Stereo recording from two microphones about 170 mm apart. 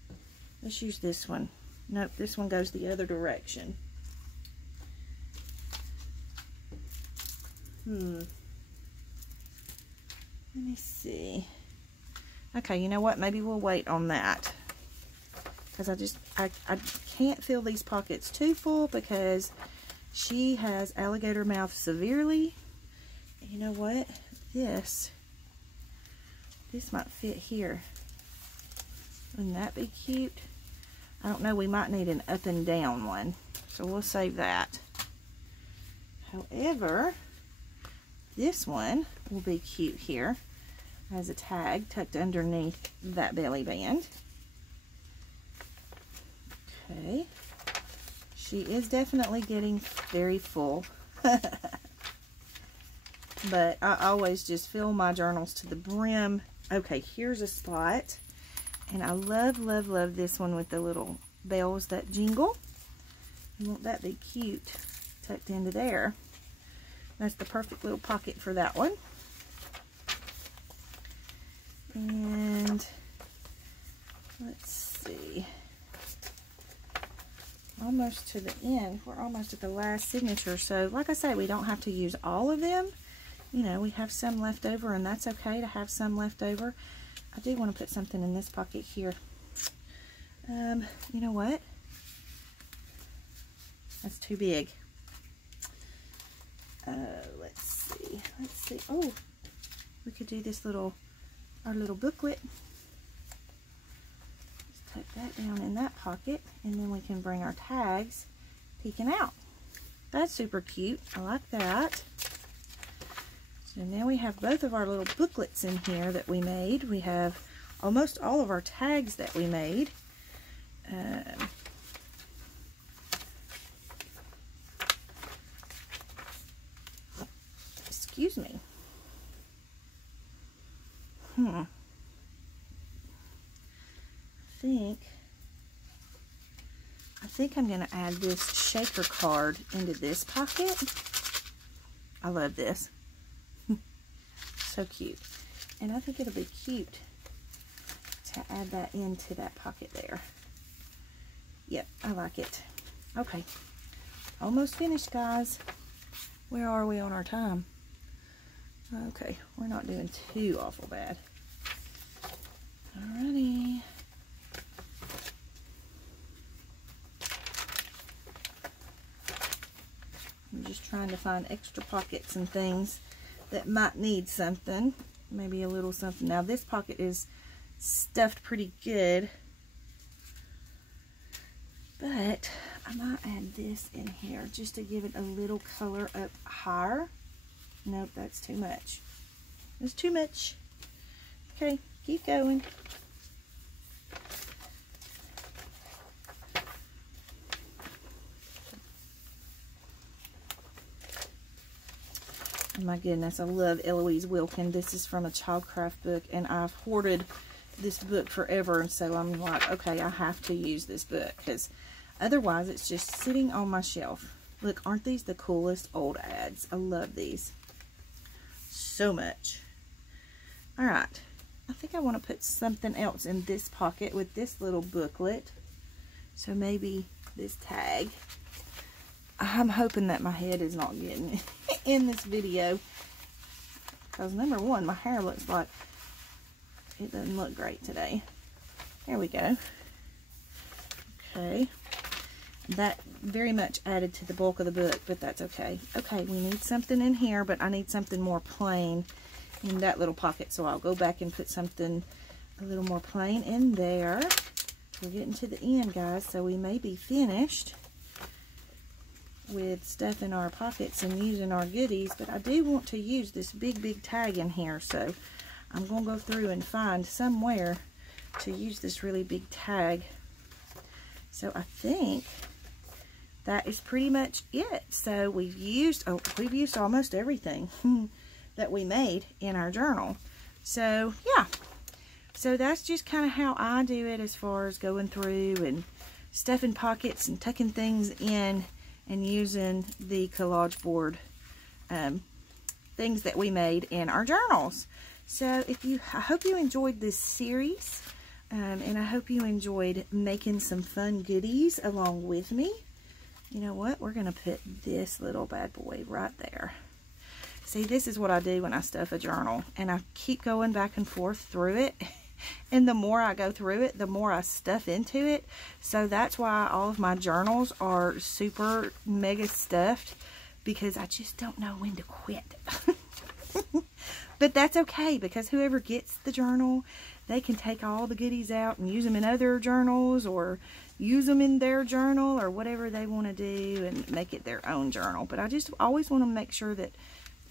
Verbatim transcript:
Let's use this one. Nope, this one goes the other direction. Hmm. Let me see. Okay, you know what? Maybe we'll wait on that. Because I just, I, I can't fill these pockets too full because she has alligator mouth severely. And you know what? This, this might fit here. Wouldn't that be cute? I don't know. We might need an up and down one. So we'll save that. However, this one will be cute here. Has a tag tucked underneath that belly band. Okay. She is definitely getting very full. But I always just fill my journals to the brim. Okay, here's a spot. And I love, love, love this one with the little bells that jingle. And won't that be cute tucked into there? That's the perfect little pocket for that one. And let's see. Almost to the end. We're almost at the last signature. So, like I say, we don't have to use all of them. You know, we have some left over, and that's okay to have some left over. I do want to put something in this pocket here. Um, you know what? That's too big. Uh, let's see. Let's see. Oh, we could do this little, our little booklet. Just tuck that down in that pocket, and then we can bring our tags peeking out. That's super cute. I like that. So now we have both of our little booklets in here that we made. We have almost all of our tags that we made. Um, excuse me. Hmm. I think, I think I'm going to add this shaker card into this pocket. I love this. So cute. And I think it'll be cute to add that into that pocket there. Yep, I like it. Okay. Almost finished, guys. Where are we on our time? Okay, we're not doing too awful bad. Alrighty. I'm just trying to find extra pockets and things that might need something, maybe a little something. Now this pocket is stuffed pretty good. But I might add this in here just to give it a little color up higher. Nope, that's too much. It's too much. Okay, keep going. Oh my goodness, I love Eloise Wilkin. This is from a Childcraft book, and I've hoarded this book forever, and so I'm like, okay, I have to use this book, because otherwise it's just sitting on my shelf. Look, aren't these the coolest old ads? I love these so much. All right, I think I want to put something else in this pocket with this little booklet. So maybe this tag. I'm hoping that my head is not getting in this video, because number one, my hair looks like it doesn't look great today. There we go. Okay. That very much added to the bulk of the book, but that's okay. Okay, we need something in here, but I need something more plain in that little pocket, so I'll go back and put something a little more plain in there. We're getting to the end, guys, so we may be finished with stuff in our pockets and using our goodies, but I do want to use this big, big tag in here, so I'm going to go through and find somewhere to use this really big tag. So I think that is pretty much it. So we've used, oh, we've used almost everything that we made in our journal. So yeah, so that's just kind of how I do it as far as going through and stuffing pockets and tucking things in and using the collage board um, things that we made in our journals. So if you, I hope you enjoyed this series, um, and I hope you enjoyed making some fun goodies along with me. You know what? We're going to put this little bad boy right there. See, this is what I do when I stuff a journal, and I keep going back and forth through it. And the more I go through it, the more I stuff into it. So that's why all of my journals are super mega stuffed, because I just don't know when to quit. But that's okay, because whoever gets the journal, they can take all the goodies out and use them in other journals, or use them in their journal, or whatever they want to do and make it their own journal. But I just always want to make sure that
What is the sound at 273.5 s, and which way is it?
Speech, 10° right (ahead or behind).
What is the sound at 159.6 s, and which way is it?
Speech, 20° right (ahead or behind).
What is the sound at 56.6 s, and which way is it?
Speech, 10° left (ahead or behind).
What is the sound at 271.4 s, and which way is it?
Speech, 15° right (ahead or behind).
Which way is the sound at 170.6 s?
25° right (ahead or behind).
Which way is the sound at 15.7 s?
20° right (ahead or behind).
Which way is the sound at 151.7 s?
20° right (ahead or behind).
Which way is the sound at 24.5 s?
5° left (ahead or behind).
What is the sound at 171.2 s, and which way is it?
Speech, 25° right (ahead or behind).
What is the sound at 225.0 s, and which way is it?
Speech, 20° left (ahead or behind).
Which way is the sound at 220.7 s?
5° left (ahead or behind).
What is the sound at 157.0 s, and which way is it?
Speech, 25° left (ahead or behind).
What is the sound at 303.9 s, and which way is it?
Speech, 5° right (ahead or behind).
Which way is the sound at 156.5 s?
5° left (ahead or behind).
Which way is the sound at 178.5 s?
Centre (ahead or behind).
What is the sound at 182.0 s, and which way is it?
Speech, 15° left (ahead or behind).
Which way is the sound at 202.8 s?
25° right (ahead or behind).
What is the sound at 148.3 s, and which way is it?
Speech, 20° right (ahead or behind).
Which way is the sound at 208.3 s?
25° right (ahead or behind).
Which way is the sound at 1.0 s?
10° left (ahead or behind).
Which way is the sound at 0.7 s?
30° left (ahead or behind).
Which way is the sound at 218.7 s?
5° left (ahead or behind).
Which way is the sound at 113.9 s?
15° right (ahead or behind).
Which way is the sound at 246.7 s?
10° right (ahead or behind).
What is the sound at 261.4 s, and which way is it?
Speech, 20° right (ahead or behind).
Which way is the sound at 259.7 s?
20° right (ahead or behind).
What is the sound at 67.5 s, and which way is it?
Speech, 15° right (ahead or behind).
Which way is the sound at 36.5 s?
30° left (ahead or behind).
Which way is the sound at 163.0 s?
20° right (ahead or behind).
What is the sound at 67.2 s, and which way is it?
Speech, 10° right (ahead or behind).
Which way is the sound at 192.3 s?
20° right (ahead or behind).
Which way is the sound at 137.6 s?
5° right (ahead or behind).